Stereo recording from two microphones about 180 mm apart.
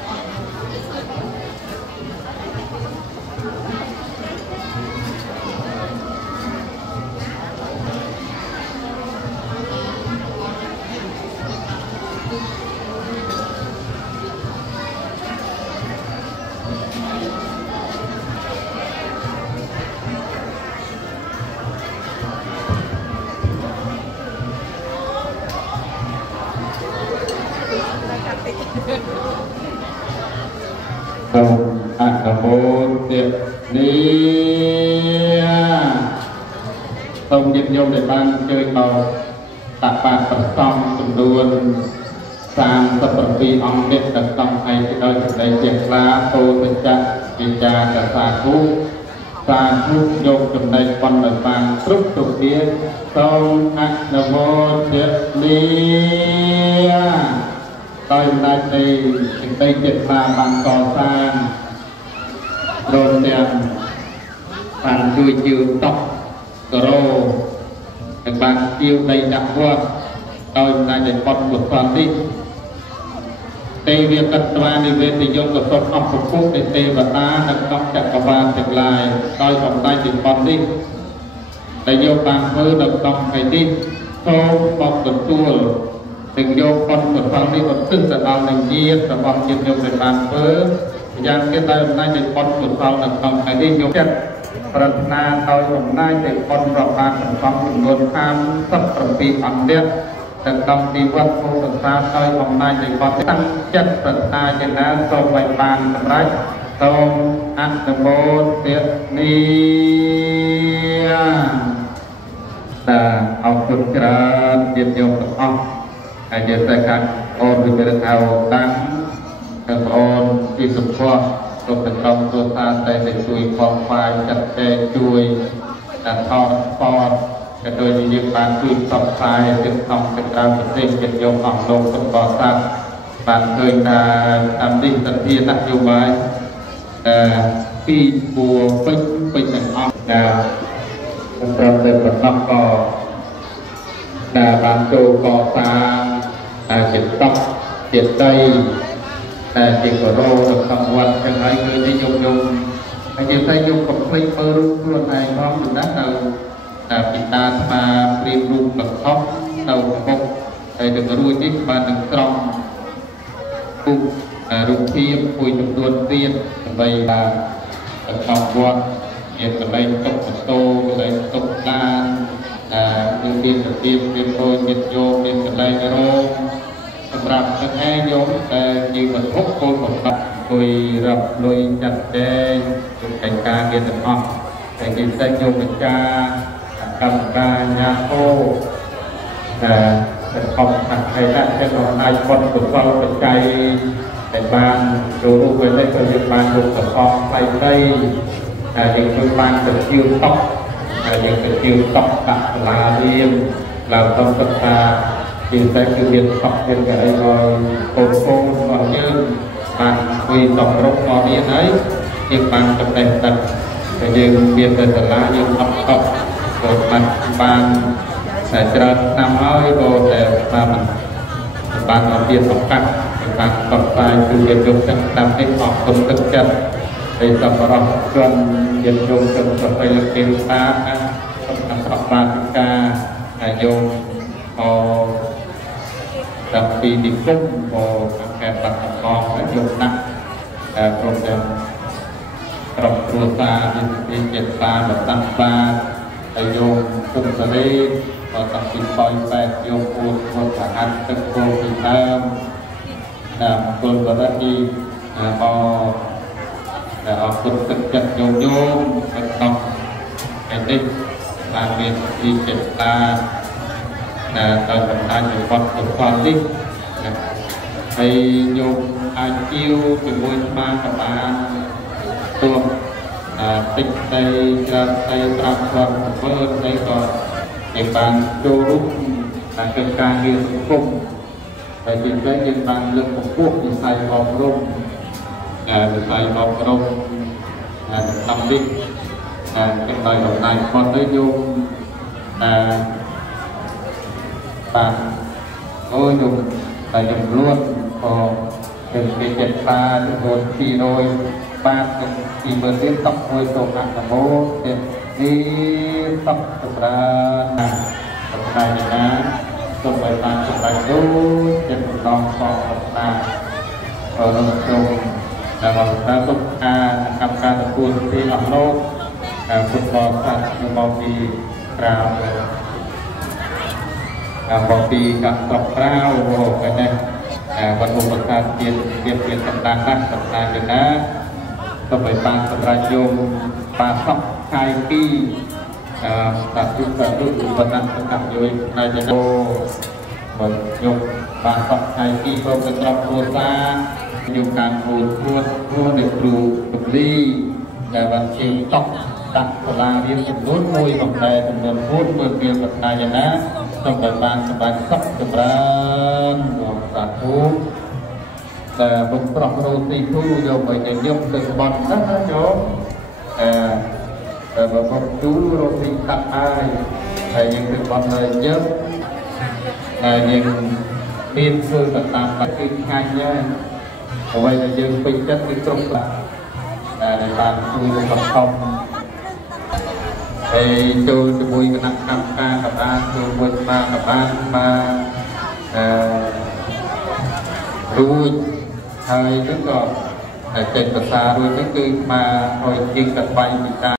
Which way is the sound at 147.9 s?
15° right (ahead or behind).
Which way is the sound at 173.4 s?
15° right (ahead or behind).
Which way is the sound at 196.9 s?
15° right (ahead or behind).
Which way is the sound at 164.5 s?
10° right (ahead or behind).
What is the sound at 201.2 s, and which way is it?
A man's voice, 15° right (ahead or behind).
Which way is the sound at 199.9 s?
15° right (ahead or behind).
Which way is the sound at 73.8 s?
10° right (ahead or behind).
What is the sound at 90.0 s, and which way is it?
A man's voice, 5° right (ahead or behind).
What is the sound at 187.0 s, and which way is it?
A man's voice, 15° right (ahead or behind).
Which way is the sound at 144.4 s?
15° right (ahead or behind).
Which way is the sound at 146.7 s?
15° right (ahead or behind).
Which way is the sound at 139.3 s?
10° right (ahead or behind).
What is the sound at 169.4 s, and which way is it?
A man's voice, 10° right (ahead or behind).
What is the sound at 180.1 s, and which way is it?
A man's voice, 10° right (ahead or behind).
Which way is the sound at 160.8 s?
10° right (ahead or behind).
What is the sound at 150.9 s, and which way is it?
Mantra, 15° right (ahead or behind).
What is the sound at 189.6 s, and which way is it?
A man's voice, 15° right (ahead or behind).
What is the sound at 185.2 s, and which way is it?
A man's voice, 5° right (ahead or behind).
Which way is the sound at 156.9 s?
10° right (ahead or behind).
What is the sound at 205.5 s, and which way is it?
A man's voice, 15° right (ahead or behind).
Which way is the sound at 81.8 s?
10° right (ahead or behind).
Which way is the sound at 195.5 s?
15° right (ahead or behind).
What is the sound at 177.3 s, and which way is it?
A man's voice, 10° right (ahead or behind).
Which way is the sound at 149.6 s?
15° right (ahead or behind).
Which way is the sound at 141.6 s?
15° right (ahead or behind).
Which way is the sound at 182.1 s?
5° right (ahead or behind).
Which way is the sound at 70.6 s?
10° right (ahead or behind).